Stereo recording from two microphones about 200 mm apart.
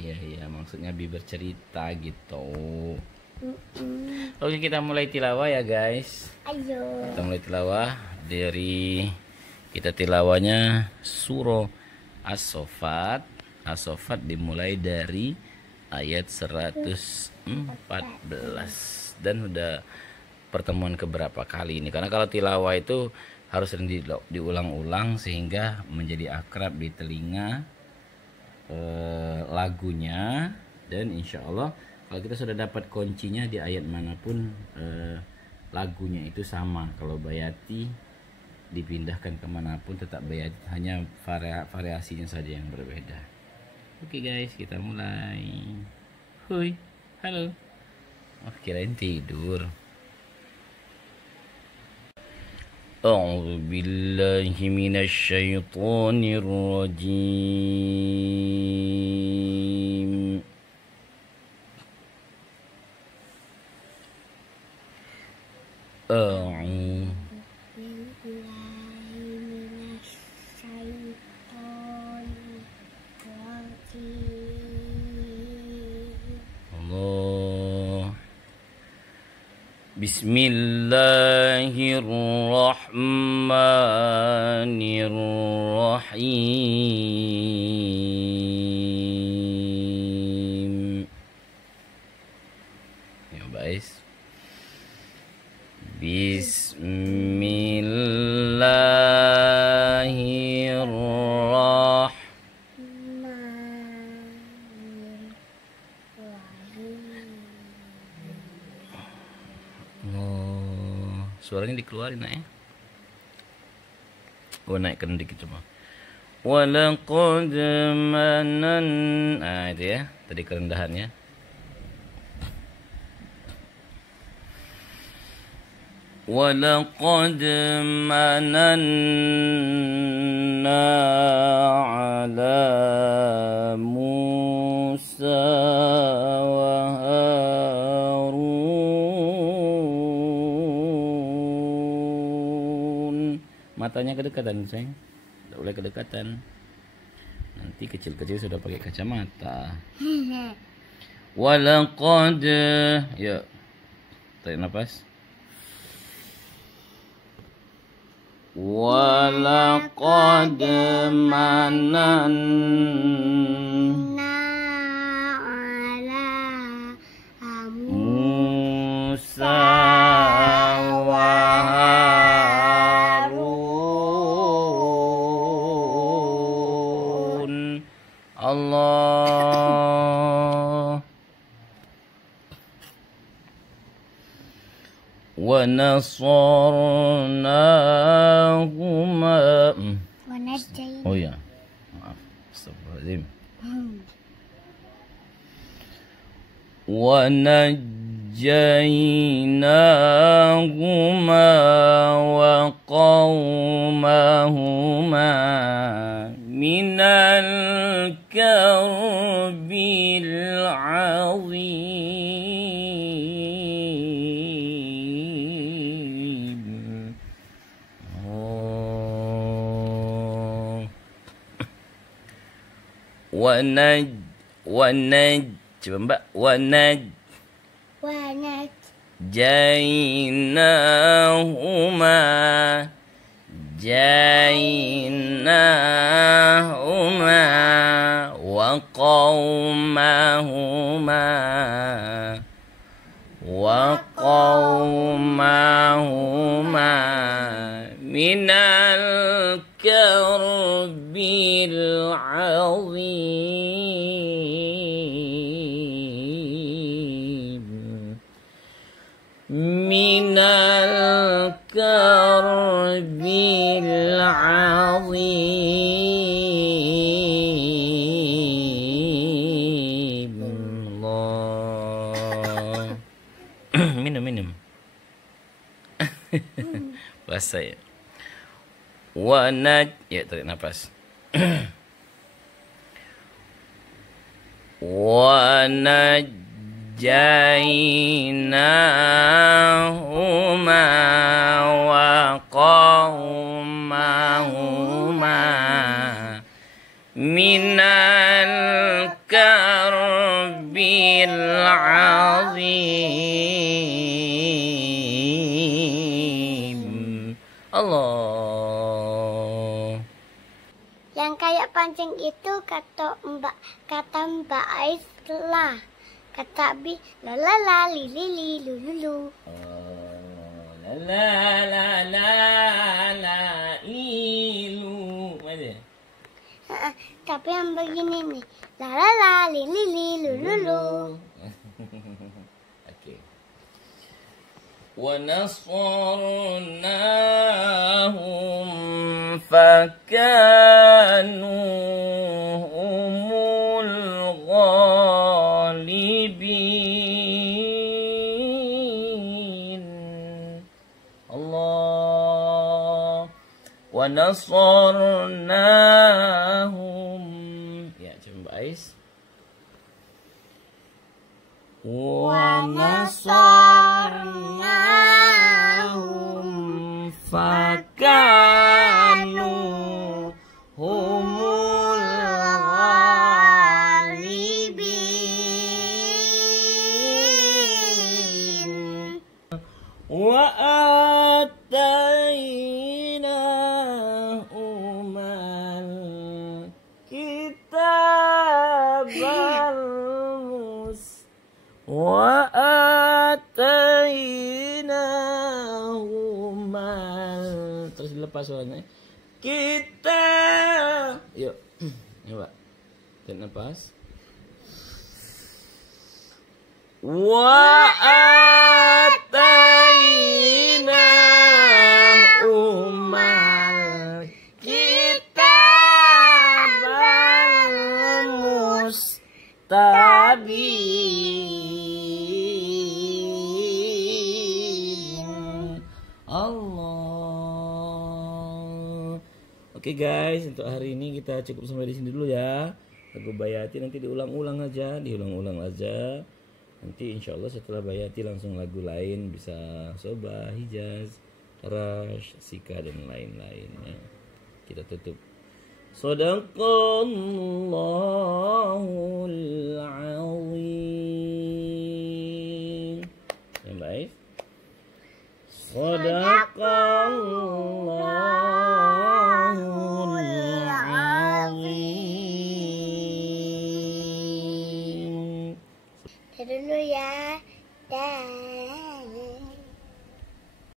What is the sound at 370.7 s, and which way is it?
Mantra, 25° left (ahead or behind).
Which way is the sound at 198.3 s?
Centre (ahead or behind).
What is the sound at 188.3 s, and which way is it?
Music, centre (ahead or behind).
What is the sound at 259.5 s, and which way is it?
Mantra, 25° left (ahead or behind).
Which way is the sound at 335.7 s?
45° left (ahead or behind).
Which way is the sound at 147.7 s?
10° right (ahead or behind).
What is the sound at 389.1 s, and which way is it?
Female singing, 10° right (ahead or behind).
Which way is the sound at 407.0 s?
15° left (ahead or behind).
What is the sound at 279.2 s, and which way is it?
Speech, centre (ahead or behind).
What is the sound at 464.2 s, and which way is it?
Mantra, 5° right (ahead or behind).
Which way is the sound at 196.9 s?
Centre (ahead or behind).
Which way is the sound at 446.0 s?
40° left (ahead or behind).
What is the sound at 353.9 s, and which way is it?
Mantra, 15° left (ahead or behind).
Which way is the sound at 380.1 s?
35° left (ahead or behind).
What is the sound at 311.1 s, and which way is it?
A child's voice, 20° right (ahead or behind).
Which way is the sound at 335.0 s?
50° left (ahead or behind).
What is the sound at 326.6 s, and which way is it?
A child's voice, 25° right (ahead or behind).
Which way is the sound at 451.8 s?
35° left (ahead or behind).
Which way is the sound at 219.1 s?
10° left (ahead or behind).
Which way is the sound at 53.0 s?
Centre (ahead or behind).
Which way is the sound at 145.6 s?
15° right (ahead or behind).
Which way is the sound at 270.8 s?
20° left (ahead or behind).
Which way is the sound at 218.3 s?
Centre (ahead or behind).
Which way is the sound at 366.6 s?
30° left (ahead or behind).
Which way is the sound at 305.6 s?
5° left (ahead or behind).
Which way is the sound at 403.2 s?
25° left (ahead or behind).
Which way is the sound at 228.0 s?
25° right (ahead or behind).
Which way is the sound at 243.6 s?
Centre (ahead or behind).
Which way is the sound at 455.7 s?
40° left (ahead or behind).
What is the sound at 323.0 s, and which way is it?
Mantra, 40° left (ahead or behind).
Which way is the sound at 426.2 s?
25° left (ahead or behind).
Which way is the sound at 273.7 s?
Centre (ahead or behind).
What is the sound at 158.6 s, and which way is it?
Mantra, centre (ahead or behind).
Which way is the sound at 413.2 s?
10° left (ahead or behind).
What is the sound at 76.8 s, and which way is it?
Mantra, 5° right (ahead or behind).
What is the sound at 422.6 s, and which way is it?
Music, centre (ahead or behind).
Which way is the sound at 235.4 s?
5° left (ahead or behind).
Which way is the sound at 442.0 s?
45° left (ahead or behind).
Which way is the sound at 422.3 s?
15° left (ahead or behind).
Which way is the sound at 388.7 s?
25° left (ahead or behind).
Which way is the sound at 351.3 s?
20° left (ahead or behind).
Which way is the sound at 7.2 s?
5° left (ahead or behind).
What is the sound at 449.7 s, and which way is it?
Mantra, 35° left (ahead or behind).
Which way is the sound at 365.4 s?
10° left (ahead or behind).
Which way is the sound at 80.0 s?
10° right (ahead or behind).